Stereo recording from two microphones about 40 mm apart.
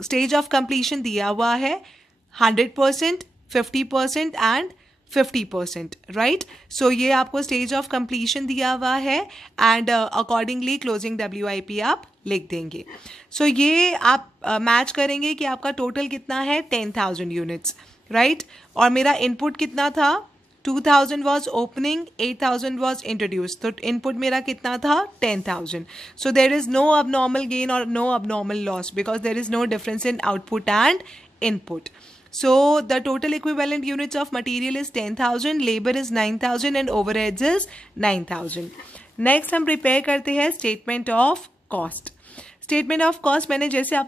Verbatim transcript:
Stage of completion दिया हुआ है hundred percent, fifty percent and fifty percent, right. सो ये आपको स्टेज ऑफ कंप्लीशन दिया हुआ है and accordingly closing W I P आप लिख देंगे. सो so, ये आप मैच uh, करेंगे कि आपका टोटल कितना है टेन थाउजेंड यूनिट्स, राइट. और मेरा इनपुट कितना था, two thousand was opening, eight thousand was introduce, तो इनपुट मेरा कितना था ten thousand. So there is no अब नॉर्मल गेन और नो अब normal loss because there is no difference in output and input. So the total equivalent units of material is ten thousand, labor is nine thousand and overheads is nine thousand. Next हम prepare करते हैं statement of cost. Statement of cost मैंने जैसे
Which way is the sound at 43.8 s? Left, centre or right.
Left.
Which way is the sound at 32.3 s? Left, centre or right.
Centre.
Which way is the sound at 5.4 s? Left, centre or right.
Centre.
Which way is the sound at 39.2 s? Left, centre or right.
Left.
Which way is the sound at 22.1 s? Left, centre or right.
Centre.